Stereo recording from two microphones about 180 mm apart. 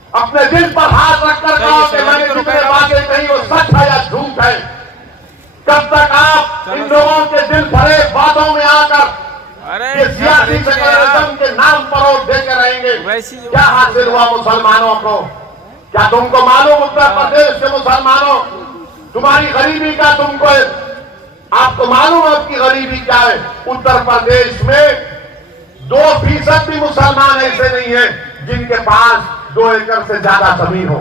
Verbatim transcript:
अपने दिल पर हाथ रखकर कहा कि मैंने जितने बातें कही वो सच है या झूठ है। जब तक आप इन लोगों के दिल भरे बातों में आकर ये सियासी सेक्युलरिज्म के नाम पर वोट देते रहेंगे, क्या हासिल हुआ मुसलमानों को? क्या तुमको मालूम उत्तर प्रदेश के मुसलमानों तुम्हारी गरीबी का तुमको आपको मालूम है आपकी गरीबी क्या है? उत्तर प्रदेश में दो फीसद भी मुसलमान ऐसे नहीं है जिनके पास दो एकड़ से ज्यादा जमीन हो।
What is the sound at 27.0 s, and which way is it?
A man's voice, 5° left (ahead or behind).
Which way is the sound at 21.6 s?
5° left (ahead or behind).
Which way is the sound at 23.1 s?
5° left (ahead or behind).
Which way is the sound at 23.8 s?
30° left (ahead or behind).